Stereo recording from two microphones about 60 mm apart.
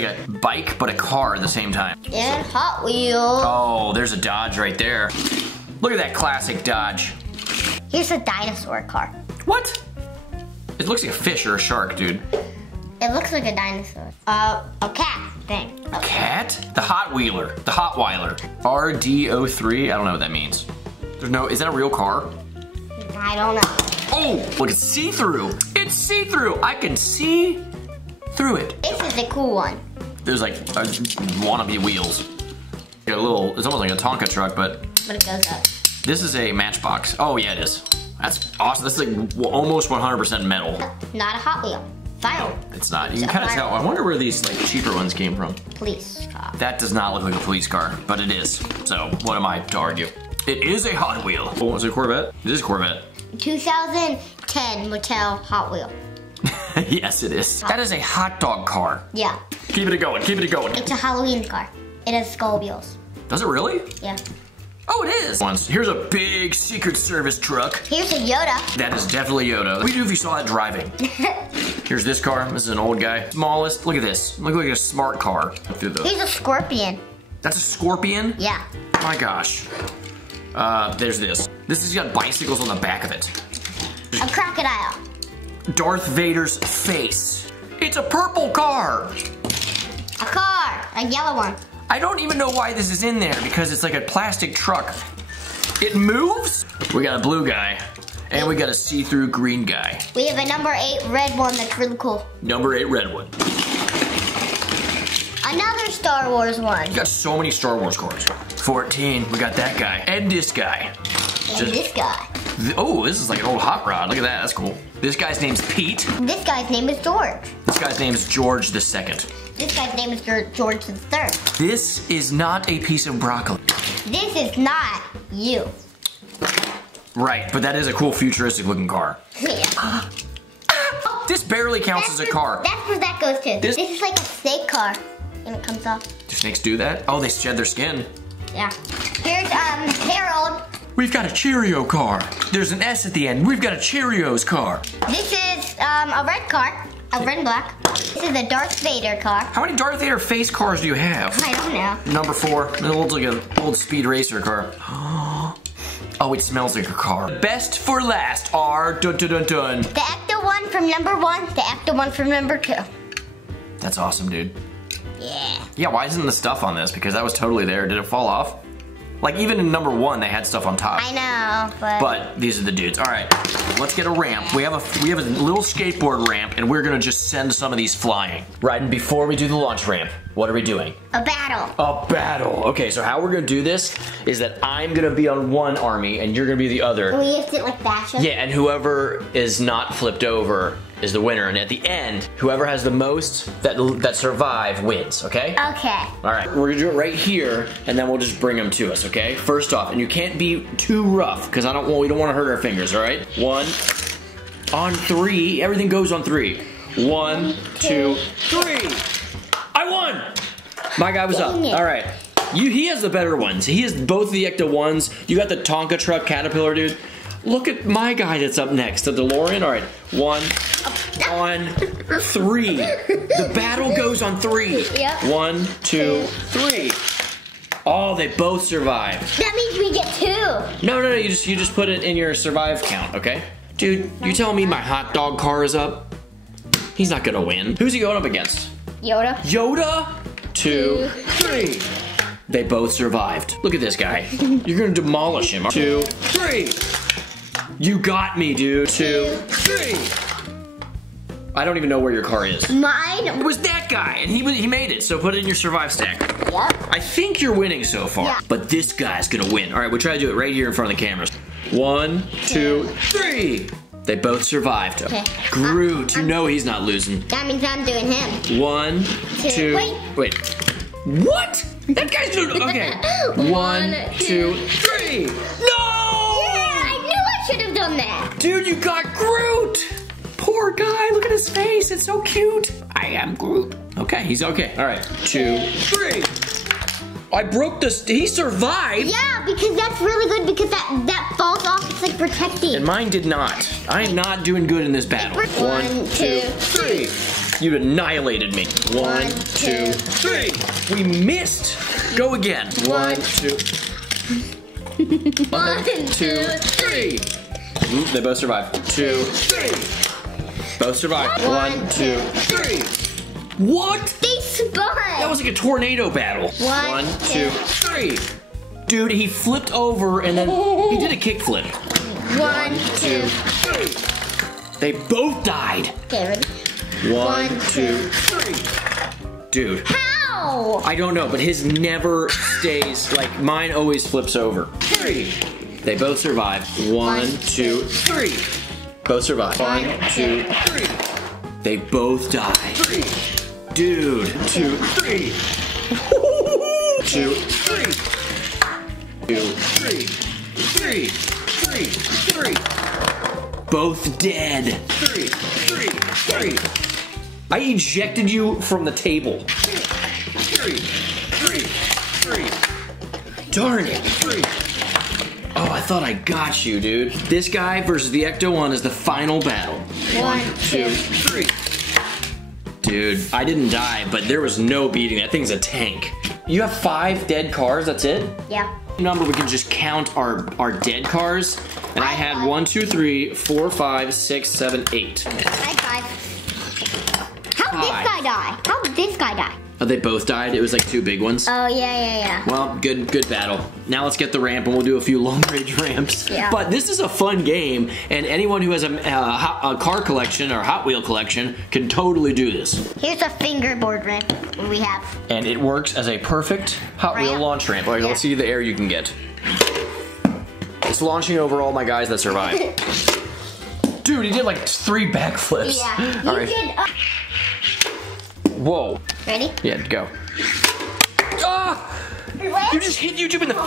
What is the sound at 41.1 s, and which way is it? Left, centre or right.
Speech, centre.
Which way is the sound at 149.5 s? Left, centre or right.
Right.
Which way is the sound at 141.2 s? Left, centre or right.
Centre.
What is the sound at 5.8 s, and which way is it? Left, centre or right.
Speech, right.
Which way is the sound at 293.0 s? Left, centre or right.
Right.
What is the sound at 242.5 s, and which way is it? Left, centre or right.
Speech, centre.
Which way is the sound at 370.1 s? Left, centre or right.
Centre.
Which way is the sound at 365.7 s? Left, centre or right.
Centre.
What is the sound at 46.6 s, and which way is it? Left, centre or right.
Speech, right.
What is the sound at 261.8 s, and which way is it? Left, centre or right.
Speech, centre.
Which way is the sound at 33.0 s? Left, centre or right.
Right.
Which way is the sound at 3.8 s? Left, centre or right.
Right.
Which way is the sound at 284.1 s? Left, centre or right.
Right.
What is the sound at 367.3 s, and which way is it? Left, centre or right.
Speech, centre.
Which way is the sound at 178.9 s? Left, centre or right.
Right.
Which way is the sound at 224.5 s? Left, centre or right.
Right.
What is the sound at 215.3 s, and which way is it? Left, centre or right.
Speech, centre.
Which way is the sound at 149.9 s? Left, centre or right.
Right.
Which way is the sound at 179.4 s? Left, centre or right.
Centre.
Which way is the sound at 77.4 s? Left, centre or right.
Right.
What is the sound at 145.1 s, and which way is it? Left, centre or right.
A woman's voice, centre.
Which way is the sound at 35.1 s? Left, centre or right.
Centre.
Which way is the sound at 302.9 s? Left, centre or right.
Centre.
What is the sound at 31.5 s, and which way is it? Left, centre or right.
Speech, right.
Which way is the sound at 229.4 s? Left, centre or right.
Centre.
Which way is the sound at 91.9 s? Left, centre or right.
Right.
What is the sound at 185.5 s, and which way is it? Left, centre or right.
Speech, left.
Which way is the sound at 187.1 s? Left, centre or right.
Right.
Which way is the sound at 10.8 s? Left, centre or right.
Right.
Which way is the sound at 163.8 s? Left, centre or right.
Right.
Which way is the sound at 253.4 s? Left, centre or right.
Right.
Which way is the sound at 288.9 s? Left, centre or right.
Centre.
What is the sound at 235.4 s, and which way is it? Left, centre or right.
Speech, centre.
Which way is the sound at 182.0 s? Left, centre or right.
Right.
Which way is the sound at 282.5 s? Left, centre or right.
Right.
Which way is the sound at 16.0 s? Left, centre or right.
Right.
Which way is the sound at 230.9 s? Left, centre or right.
Centre.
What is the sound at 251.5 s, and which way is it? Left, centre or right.
Speech, right.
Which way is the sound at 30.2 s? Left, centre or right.
Right.